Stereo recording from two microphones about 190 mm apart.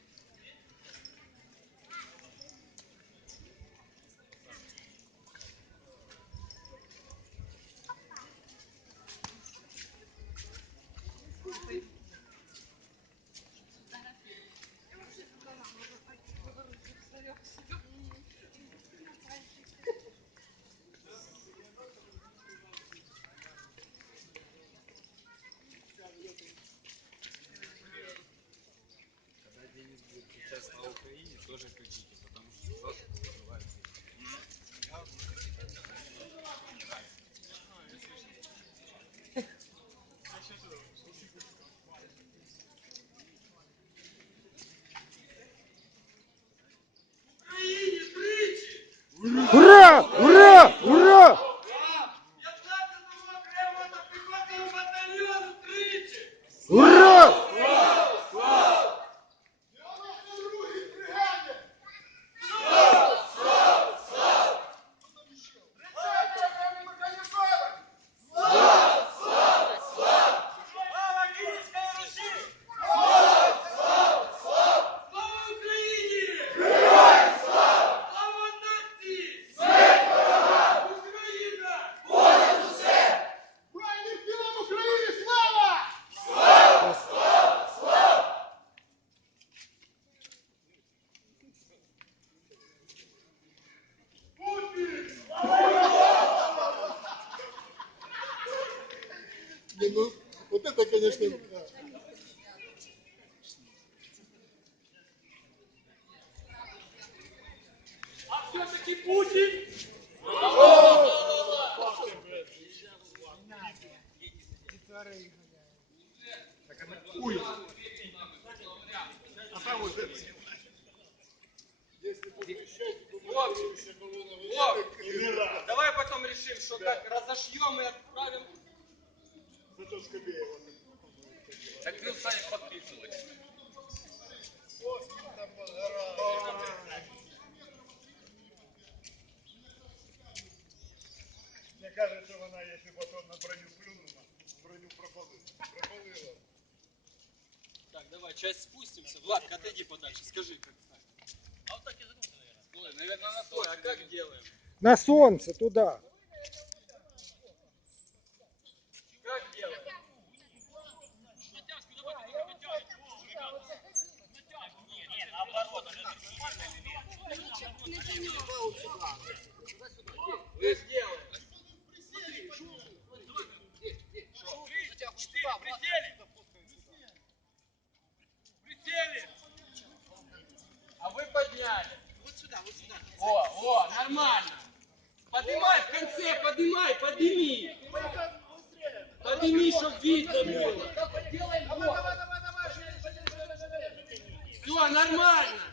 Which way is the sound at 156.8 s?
20° right (ahead or behind).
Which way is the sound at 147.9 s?
30° left (ahead or behind).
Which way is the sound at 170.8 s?
20° right (ahead or behind).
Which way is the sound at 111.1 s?
20° left (ahead or behind).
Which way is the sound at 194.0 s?
25° left (ahead or behind).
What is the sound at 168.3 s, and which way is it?
Speech, 25° right (ahead or behind).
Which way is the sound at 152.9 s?
20° right (ahead or behind).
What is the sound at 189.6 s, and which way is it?
A man's voice, 30° left (ahead or behind).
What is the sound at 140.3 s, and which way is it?
Vehicle, centre (ahead or behind).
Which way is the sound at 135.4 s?
Centre (ahead or behind).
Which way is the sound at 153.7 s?
20° left (ahead or behind).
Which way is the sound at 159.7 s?
Centre (ahead or behind).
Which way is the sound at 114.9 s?
5° right (ahead or behind).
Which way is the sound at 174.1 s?
15° right (ahead or behind).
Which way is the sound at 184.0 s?
30° left (ahead or behind).